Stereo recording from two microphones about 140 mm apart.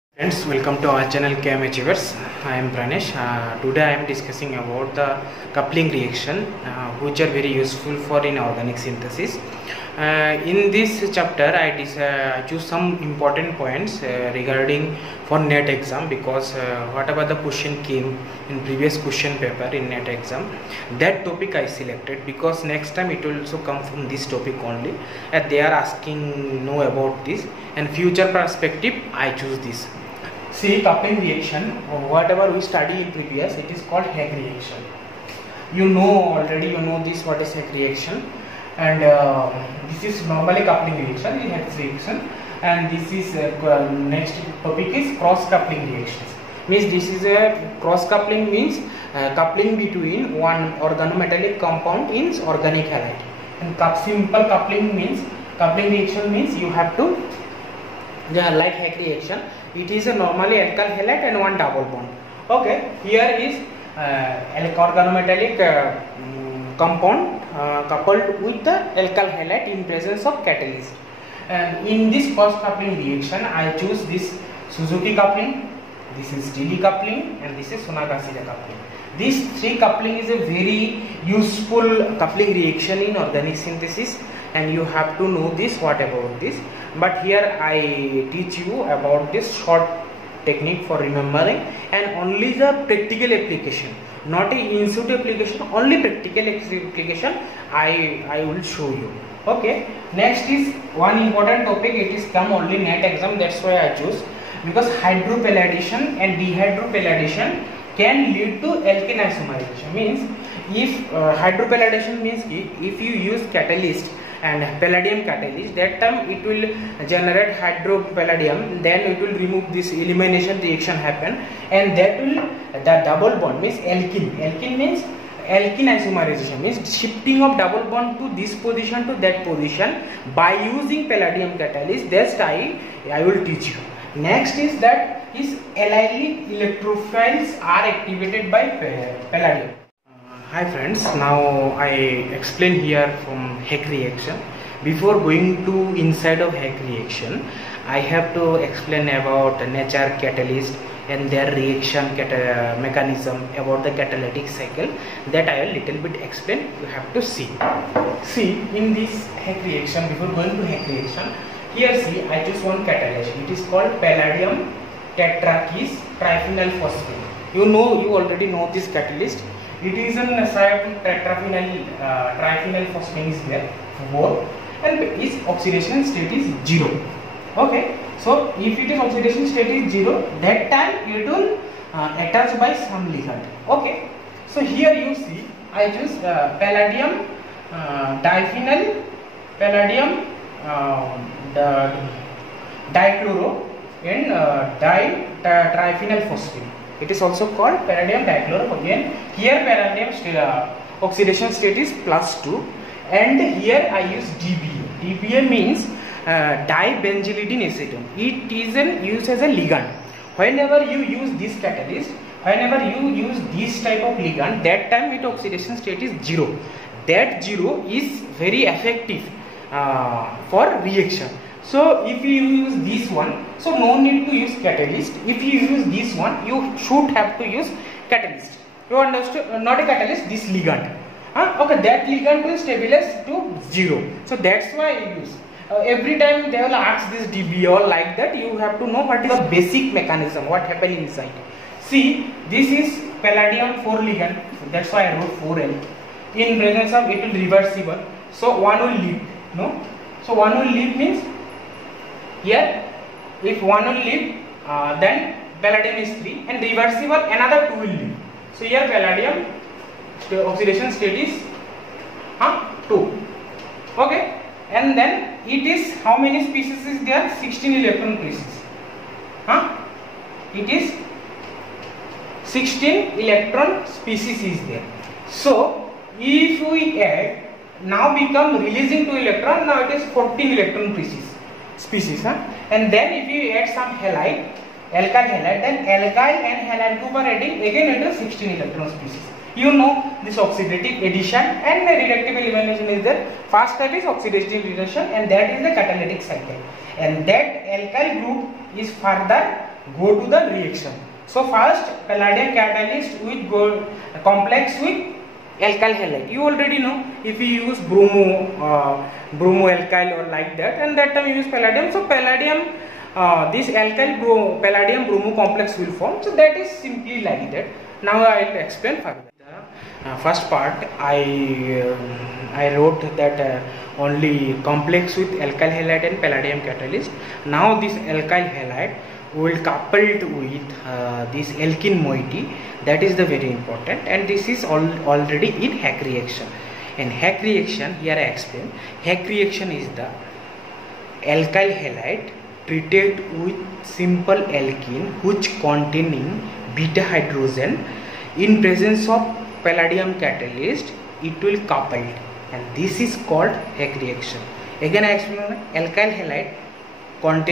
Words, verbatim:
Friends, welcome to our channel K M Achievers. I am Pranesh. Uh, today I am discussing about the coupling reaction, uh, which are very useful for in organic synthesis. Uh, in this chapter, I uh, choose some important points uh, regarding for NET exam, because uh, whatever the question came in previous question paper in NET exam, that topic I selected, because next time it will also come from this topic only, and they are asking know about this, and future perspective I choose this. See, coupling reaction, whatever we study in previous, it is called Hague reaction. You know already, you know this, what is Hague reaction, and uh, this is normally coupling reaction, in Hague reaction, and this is uh, next topic is cross coupling reactions. Means this is a cross coupling, means uh, coupling between one organometallic compound in organic halide. And simple coupling means coupling reaction means you have to yeah, like Hague reaction. It is a normally alkyl halide and one double bond. Okay, here is uh, organometallic uh, um, compound uh, coupled with the alkyl halide in presence of catalyst. And in this first coupling reaction, I choose this Suzuki coupling, this is Stille coupling, and this is Sonagawa coupling. This three coupling is a very useful coupling reaction in organic synthesis, and you have to know this, what about this. But here I teach you about this short technique for remembering, and only the practical application, not a in-situ application, only practical application I, I will show you. Okay, next is one important topic, it is come only NET exam, that's why I choose, because hydropalladation and dehydropalladation can lead to alkene isomerization. Means if uh, hydropalladation means if you use catalyst and palladium catalyst, that time it will generate hydropalladium, then it will remove this elimination reaction happen, and that will the double bond means alkene. Alkene means alkene isomerization, means shifting of double bond to this position to that position by using palladium catalyst. That's I I will teach you. Next is that is allylic electrophiles are activated by palladium. Hi friends, now I explain here from Hague reaction. Before going to inside of Hague reaction, I have to explain about nature catalyst and their reaction mechanism, about the catalytic cycle. That I will little bit explain, you have to see. See, in this Hague reaction, before going to Hague reaction, here see, I choose one catalyst. It is called palladium tetrakis triphenyl phosphate. You know, you already know this catalyst. It is an assigned tetraphenyl uh, triphenyl phosphate is there both, and its oxidation state is zero. Okay, so if it is oxidation state is zero, that time it will uh, attach by some ligand. Okay, so here you see I choose uh, palladium uh, diphenyl palladium uh, the dichloro and uh, di triphenyl phosphine. It is also called palladium dichloro. Again, here palladium st uh, oxidation state is plus two, and here I use D B A. D B A means uh, dibenzylidene acetone. It is an used as a ligand. Whenever you use this catalyst, whenever you use this type of ligand, that time its oxidation state is zero. That zero is very effective uh, for reaction. So if you use this one, so no need to use catalyst. If you use this one, you should have to use catalyst. You understood? Uh, not a catalyst, this ligand. Uh, okay, that ligand will stabilize to zero. So that's why I use. Uh, every time they will ask this D B A or like that, you have to know what is the basic mechanism, what happened inside. See, this is palladium four ligand. So that's why I wrote four L. In presence of it will reversible. So one will leave. No. So one will leave means here if one will leave, uh, then palladium is three, and reversible another two will leave. So here palladium oxidation state is huh, two. Okay, and then it is how many species is there? sixteen electron pieces. Huh? It is sixteen electron species is there. So if we add, now become releasing two electron, now it is fourteen electron pieces species. Huh? And then if you add some halide, alkyl halide, then alkyl and halide group are adding, again it is sixteen electron species. You know this oxidative addition and the reductive elimination is there. First step is oxidative reduction, and that is the catalytic cycle. And that alkyl group is further go to the reaction. So first palladium catalyst with go complex with alkyl halide. You already know if you use bromo uh, bromo alkyl or like that, and that time you use palladium. So palladium uh, this alkyl bro palladium bromo complex will form. So that is simply like that. Now I will explain further. Uh, first part I uh, I wrote that uh, only complex with alkyl halide and palladium catalyst. Now this alkyl halide will coupled with uh, this alkene moiety, that is the very important, and this is all already in Heck reaction. And Heck reaction, here I explain. Heck reaction is the alkyl halide treated with simple alkene which containing beta hydrogen. In presence of palladium catalyst, it will coupled, and this is called Heck reaction. Again I explain, alkyl halide contain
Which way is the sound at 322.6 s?
5° left (ahead or behind).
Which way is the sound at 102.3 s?
20° left (ahead or behind).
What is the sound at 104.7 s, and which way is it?
Speech, 20° left (ahead or behind).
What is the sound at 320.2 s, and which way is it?
A man's voice, centre (ahead or behind).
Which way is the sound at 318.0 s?
15° left (ahead or behind).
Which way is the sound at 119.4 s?
20° left (ahead or behind).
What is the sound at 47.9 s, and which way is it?
A man's voice, 25° left (ahead or behind).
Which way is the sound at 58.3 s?
25° left (ahead or behind).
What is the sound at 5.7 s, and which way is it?
Speech, centre (ahead or behind).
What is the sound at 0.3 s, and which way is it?
Speech, centre (ahead or behind).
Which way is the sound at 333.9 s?
5° left (ahead or behind).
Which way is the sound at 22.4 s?
Centre (ahead or behind).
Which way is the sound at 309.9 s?
15° left (ahead or behind).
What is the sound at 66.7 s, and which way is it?
A man's voice, 20° left (ahead or behind).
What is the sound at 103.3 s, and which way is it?
Speech, 30° left (ahead or behind).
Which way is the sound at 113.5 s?
20° left (ahead or behind).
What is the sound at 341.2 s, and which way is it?
Speech, 5° left (ahead or behind).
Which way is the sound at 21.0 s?
Centre (ahead or behind).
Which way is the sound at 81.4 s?
15° left (ahead or behind).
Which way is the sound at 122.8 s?
25° left (ahead or behind).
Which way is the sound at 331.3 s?
10° left (ahead or behind).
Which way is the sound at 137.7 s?
Centre (ahead or behind).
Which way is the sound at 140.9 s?
15° left (ahead or behind).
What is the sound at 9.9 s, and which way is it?
Speech, centre (ahead or behind).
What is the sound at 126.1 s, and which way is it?
A woman's voice, 20° left (ahead or behind).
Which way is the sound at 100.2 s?
10° left (ahead or behind).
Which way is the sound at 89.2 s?
15° left (ahead or behind).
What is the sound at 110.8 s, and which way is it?
Speech, 25° left (ahead or behind).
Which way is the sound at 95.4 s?
20° left (ahead or behind).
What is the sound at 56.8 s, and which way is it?
A man's voice, 20° left (ahead or behind).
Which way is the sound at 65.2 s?
20° left (ahead or behind).